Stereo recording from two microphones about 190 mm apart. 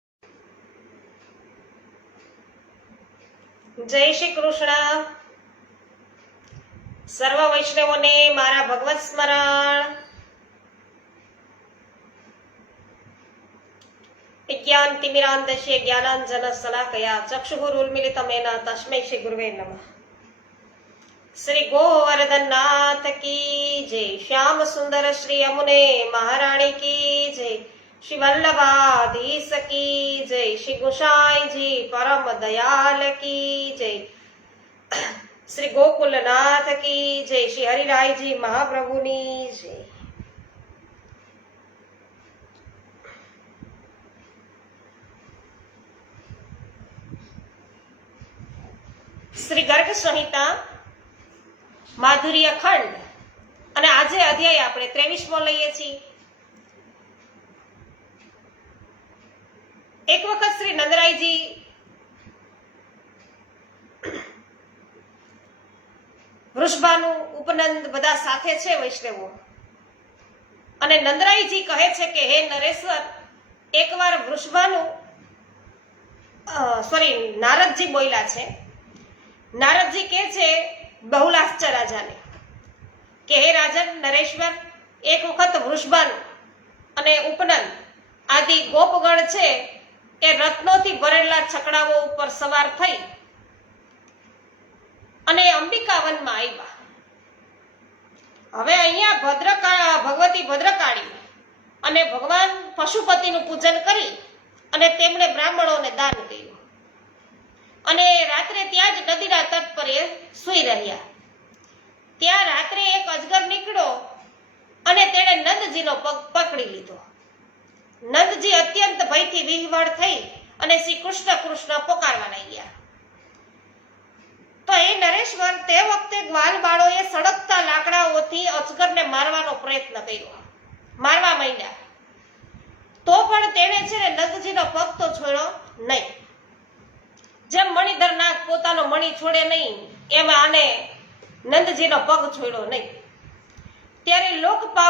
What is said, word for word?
જય શ્રી કૃષ્ણ. સર્વ વૈષ્ણવોને મારા ભગવત સ્મરણ. વિજ્ઞાન તિમિરાંધસ્ય જ્ઞાનાંજન શલાકયા ચક્ષુરુન્મિલિતમેન તસ્મૈ શ્રી ગુરવે નમઃ. શ્રી ગોવર્ધનનાથ કી જય. શ્યામ સુંદર શ્રી યમુને મહારાણી કી જય. श्री वल्लभाधीश की जय. श्री गोसाई जी परम दयाल की जय. श्री गोकुलनाथ की जय. श्री हरिराय जी महाप्रभुनी जय. श्री गर्ग संहिता माधुर्य खंड અને આજે અધ્યાય આપણે ત્રેવીસમો લઈએ છીએ. एक वक्त श्री नंदराय जी वृषभानु उपनंद बधा साथे छे वैष्णवो अने नंदराय जी कहे छे के हे नरेश्वर एक वार वृषभानु सॉरी नारद जी बोल्या छे. नारद जी कहे छे बहुलाश्च राजा ने के हे राजन नरेश्वर एक वखत वृषभानु अने उपनंद आदि गोपगण छे એ રત્નોથી ભરેલા છકડાઓ ઉપર સવાર થઈ અને અંબિકાવનમાં આવ્યા. હવે અહીંયા ભદ્રકા ભગવતી ભદ્રકાળી અને ભગવાન પશુપતિનું પૂજન કરી અને તેમણે બ્રાહ્મણોને દાન કર્યું અને રાત્રે ત્યાં જ નદીના તટ પર એ સૂઈ રહ્યા. ત્યાં રાત્રે એક અજગર નીકળ્યો અને તેણે નંદજીનો પગ પકડી લીધો. નંદજી અત્યંત ભયથી વિહવળ થઈ અને શ્રી કૃષ્ણ કૃષ્ણ પોકારવા લાગ્યા. તો એ નરેશ્વર તે વખતે ગ્વાલ બાળોએ સળગતા લાકડાઓથી અજગરને મારવાનો પ્રયત્ન કર્યો, મારવા માંડ્યા. તો પણ તેણે છે ને નંદજીનો પગ તો છોડ્યો નહીં. જેમ મણિધર નાગ પોતાનો મણી છોડે નહીં એમ આને નંદજીનો પગ છોડ્યો નહીં. ત્યારે લોક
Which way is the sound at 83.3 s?
Centre (ahead or behind).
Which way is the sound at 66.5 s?
Centre (ahead or behind).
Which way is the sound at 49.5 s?
Centre (ahead or behind).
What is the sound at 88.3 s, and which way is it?
A woman's voice, centre (ahead or behind).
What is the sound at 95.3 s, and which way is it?
A woman's voice, centre (ahead or behind).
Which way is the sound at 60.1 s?
Centre (ahead or behind).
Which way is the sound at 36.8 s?
Centre (ahead or behind).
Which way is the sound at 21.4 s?
Centre (ahead or behind).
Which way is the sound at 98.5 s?
5° left (ahead or behind).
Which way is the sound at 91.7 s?
Centre (ahead or behind).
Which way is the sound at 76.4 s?
Centre (ahead or behind).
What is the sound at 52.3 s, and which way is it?
A woman's voice, centre (ahead or behind).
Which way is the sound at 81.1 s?
Centre (ahead or behind).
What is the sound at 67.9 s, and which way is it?
A woman's voice, centre (ahead or behind).